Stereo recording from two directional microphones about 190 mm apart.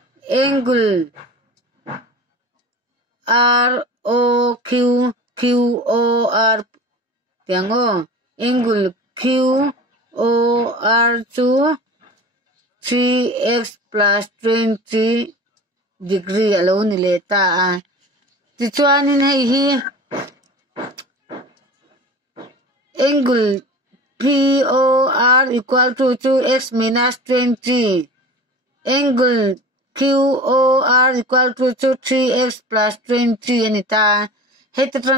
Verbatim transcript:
angle, R O Q Q O R, tiếng angle Q O R two three x plus twenty degree alo ni le ta a ti chuanin hei hi angle P O R equal to two x minus twenty, angle Q O R equal to three x plus twenty ani ta hei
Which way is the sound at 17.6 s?
20° right (ahead or behind).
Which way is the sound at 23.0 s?
25° right (ahead or behind).